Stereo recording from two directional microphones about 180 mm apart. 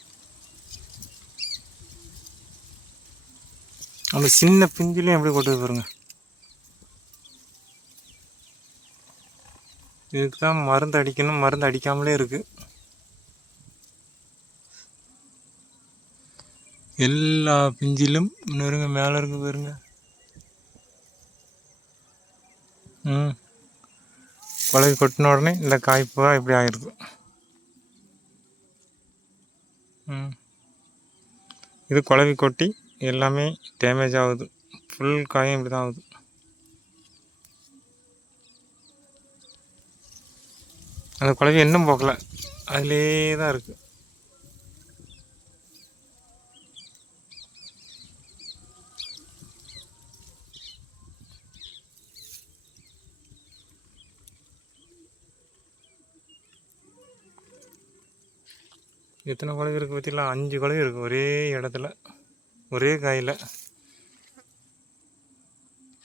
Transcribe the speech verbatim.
அந்த சின்ன பிஞ்சிலையும் எப்படி கொண்டு பாருங்க. இதுக்கு தான் மருந்து அடிக்கணும், மருந்து அடிக்காமலே இருக்குது. எல்லா பிஞ்சிலும் இன்னொருங்க மேலே இருக்கு பாருங்க. ம் குழவி கொட்டின உடனே இந்த காய்ப்பாக இப்படி ஆயிருக்கு. ம் இது குழவி கொட்டி எல்லாமே டேமேஜ் ஆகுது. ஃபுல் காயும் இப்படி தான் ஆகுது. அந்த குழவி இன்னும் போகலை, அதிலே தான் இருக்குது. எத்தனை குழவி இருக்குது பார்த்தீங்களா? அஞ்சு குழவி இருக்குது ஒரே இடத்துல, ஒரே காயில்.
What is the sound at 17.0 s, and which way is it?
Speech, centre (ahead or behind).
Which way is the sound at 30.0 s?
Centre (ahead or behind).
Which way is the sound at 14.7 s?
10° right (ahead or behind).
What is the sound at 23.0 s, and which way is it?
Speech, centre (ahead or behind).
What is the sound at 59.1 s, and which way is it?
Speech, 25° right (ahead or behind).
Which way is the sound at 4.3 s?
15° right (ahead or behind).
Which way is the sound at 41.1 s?
Centre (ahead or behind).